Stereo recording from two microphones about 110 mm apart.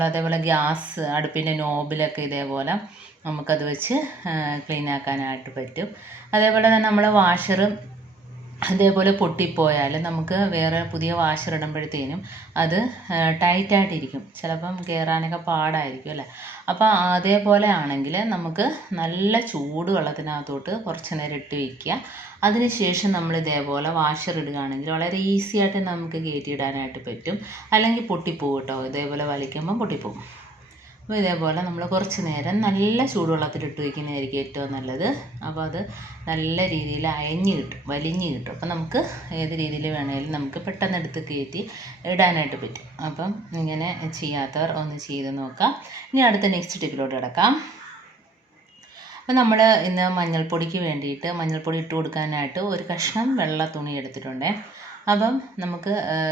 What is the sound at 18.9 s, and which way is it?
A woman's voice, 20° right (ahead or behind).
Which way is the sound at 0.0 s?
20° right (ahead or behind).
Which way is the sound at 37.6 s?
25° right (ahead or behind).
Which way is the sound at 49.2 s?
35° right (ahead or behind).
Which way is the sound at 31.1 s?
25° right (ahead or behind).